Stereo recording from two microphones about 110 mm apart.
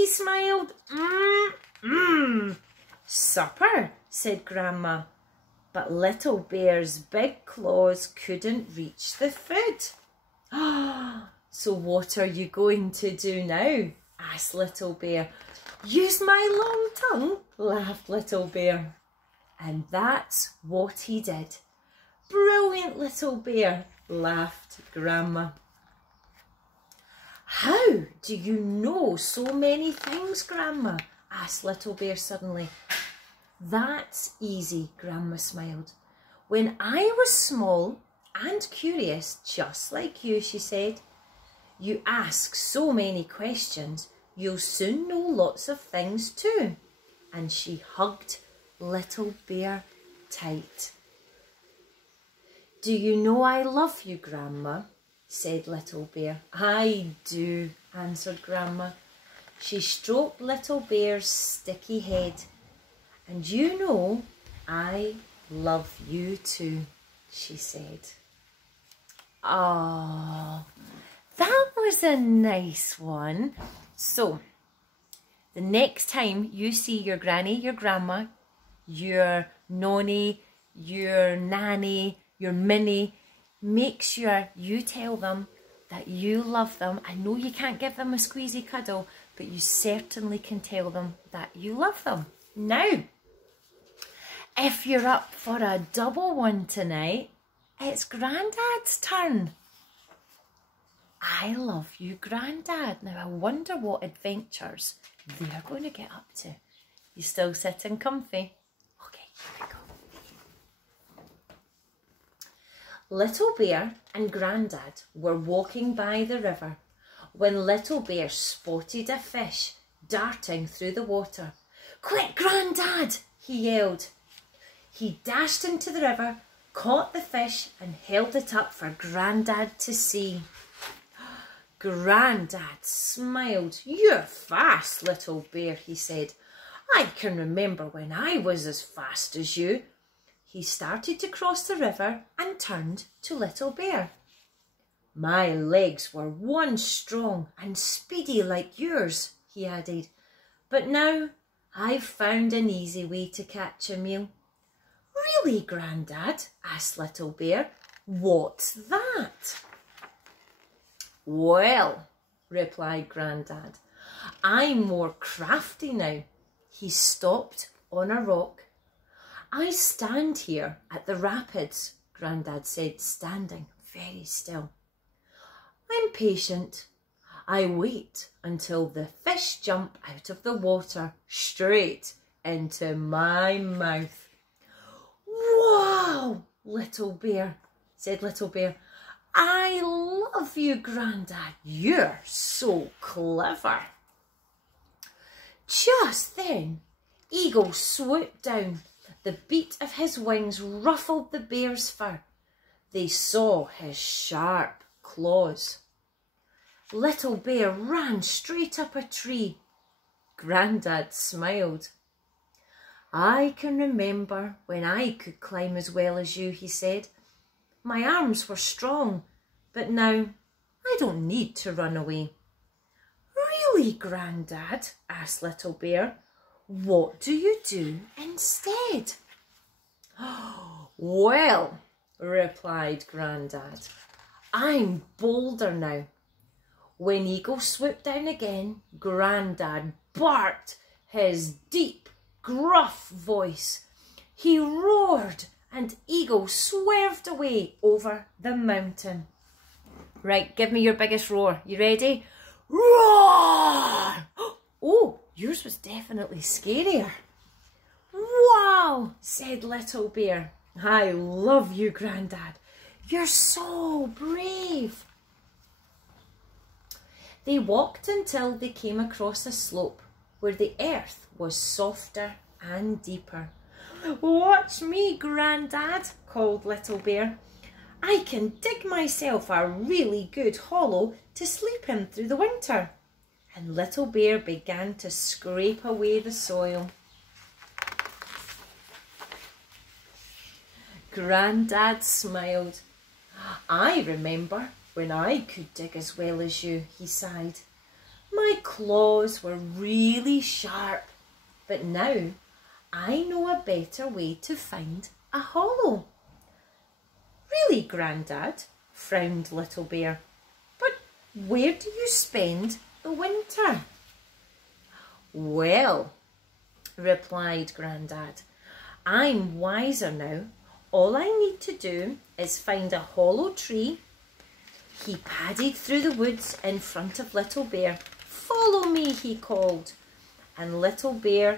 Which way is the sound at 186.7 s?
30° right (ahead or behind).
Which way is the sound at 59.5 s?
35° right (ahead or behind).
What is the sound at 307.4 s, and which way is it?
Speech, 25° right (ahead or behind).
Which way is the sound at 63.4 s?
25° right (ahead or behind).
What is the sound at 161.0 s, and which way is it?
Speech, 30° right (ahead or behind).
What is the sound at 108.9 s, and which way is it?
Whispering, 15° right (ahead or behind).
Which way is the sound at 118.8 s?
35° right (ahead or behind).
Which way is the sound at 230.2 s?
30° right (ahead or behind).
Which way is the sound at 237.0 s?
30° right (ahead or behind).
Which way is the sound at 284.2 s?
15° right (ahead or behind).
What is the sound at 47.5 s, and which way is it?
Speech, 30° right (ahead or behind).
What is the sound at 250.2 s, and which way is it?
Speech, 15° right (ahead or behind).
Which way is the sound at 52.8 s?
35° right (ahead or behind).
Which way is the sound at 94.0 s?
20° right (ahead or behind).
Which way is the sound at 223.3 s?
25° right (ahead or behind).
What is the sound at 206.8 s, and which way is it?
Speech, 25° right (ahead or behind).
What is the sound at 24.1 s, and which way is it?
Speech, 25° right (ahead or behind).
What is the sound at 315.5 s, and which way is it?
Speech, 25° right (ahead or behind).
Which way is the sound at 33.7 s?
30° right (ahead or behind).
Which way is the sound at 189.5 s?
25° right (ahead or behind).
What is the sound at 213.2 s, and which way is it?
Speech, 30° right (ahead or behind).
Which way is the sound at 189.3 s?
25° right (ahead or behind).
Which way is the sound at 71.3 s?
15° right (ahead or behind).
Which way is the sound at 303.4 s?
25° right (ahead or behind).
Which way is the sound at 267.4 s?
30° right (ahead or behind).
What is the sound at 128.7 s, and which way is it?
Speech, 25° right (ahead or behind).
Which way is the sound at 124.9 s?
30° right (ahead or behind).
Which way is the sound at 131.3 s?
30° right (ahead or behind).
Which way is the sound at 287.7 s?
25° right (ahead or behind).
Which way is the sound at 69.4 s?
30° right (ahead or behind).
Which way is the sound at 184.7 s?
25° right (ahead or behind).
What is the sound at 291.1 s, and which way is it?
Speech, 30° right (ahead or behind).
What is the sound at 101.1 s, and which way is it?
Speech, 20° right (ahead or behind).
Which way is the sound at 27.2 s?
30° right (ahead or behind).